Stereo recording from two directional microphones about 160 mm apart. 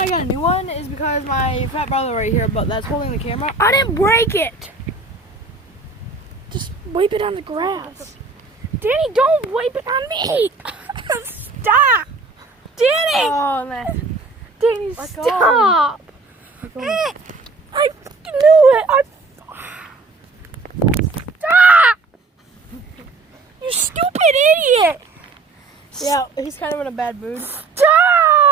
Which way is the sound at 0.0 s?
50° left (ahead or behind).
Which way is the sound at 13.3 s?
15° left (ahead or behind).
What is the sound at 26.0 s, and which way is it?
A woman's voice, 25° left (ahead or behind).